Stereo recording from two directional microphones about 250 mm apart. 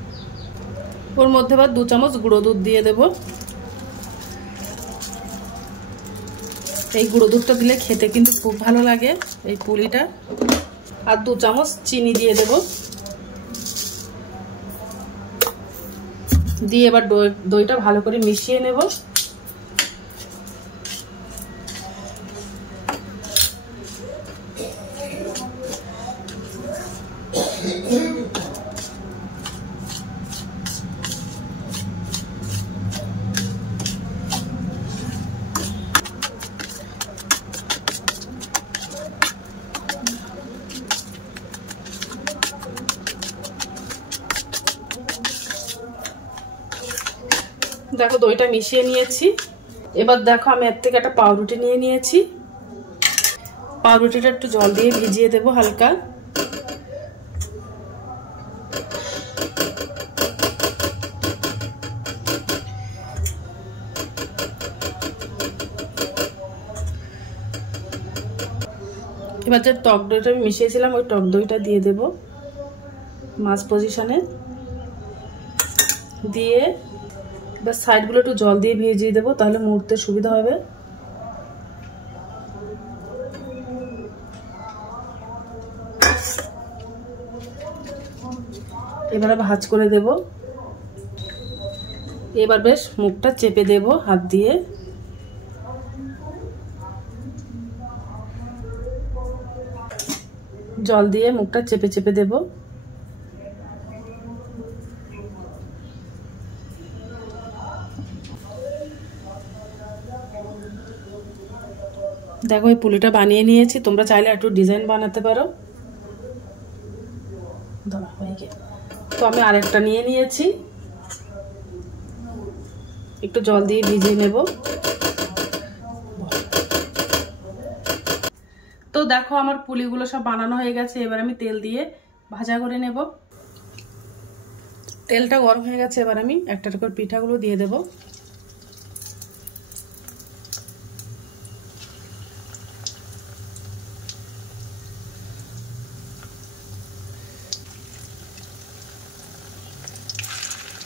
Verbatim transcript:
ওর মধ্যে আবার দু চামচ গুঁড়ো দুধ দিয়ে দেব। এই গুঁড়ো দুধটা দিলে খেতে কিন্তু খুব ভালো লাগে এই পুলিটা। আর দু চামচ চিনি দিয়ে দেব, দিয়ে এবার দইটা ভালো করে মিশিয়ে নেব। দেখো দইটা মিশিয়ে নিয়েছি। এবার দেখো আমি এর থেকে একটা পাউরুটি নিয়ে নিয়েছি। পাউরুটিটা একটু জল দিয়ে ভিজিয়ে দেব হালকা। এবার যে টক দইটা আমি মিশিয়েছিলাম ওই টক দইটা দিয়ে দেব মাছ পজিশনে, দিয়ে এবার সাইডগুলো একটু জল দিয়ে ভিজিয়ে দেবো, তাহলে মুড়তে সুবিধা হবে। এবারে ভাঁজ করে দেব। এবার বেশ মুখটা চেপে দেব হাত দিয়ে। জল দিয়ে মুখটা চেপে চেপে দেব। দেখো এই পুলিটা বানিয়ে নিয়েছি। তোমরা চাইলে একটু ডিজাইন বানাতে পারো। তো আমি আরেকটা নিয়ে নিয়েছি, একটু জল দিয়ে ভিজিয়ে নেব। তো দেখো আমার পুলিগুলো সব বানানো হয়ে গেছে। এবার আমি তেল দিয়ে ভাজা করে নেব। তেলটা গরম হয়ে গেছে, এবার আমি একটা করে পিঠাগুলো দিয়ে দেব।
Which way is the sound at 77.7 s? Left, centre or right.
Centre.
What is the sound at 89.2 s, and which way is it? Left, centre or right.
Speech, centre.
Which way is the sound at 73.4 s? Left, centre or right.
Right.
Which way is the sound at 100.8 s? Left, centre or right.
Centre.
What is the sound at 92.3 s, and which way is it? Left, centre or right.
Speech, right.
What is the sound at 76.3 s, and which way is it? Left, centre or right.
A woman's voice, right.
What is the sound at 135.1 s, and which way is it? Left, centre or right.
Speech, right.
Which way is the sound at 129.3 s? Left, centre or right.
Centre.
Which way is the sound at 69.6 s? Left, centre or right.
Right.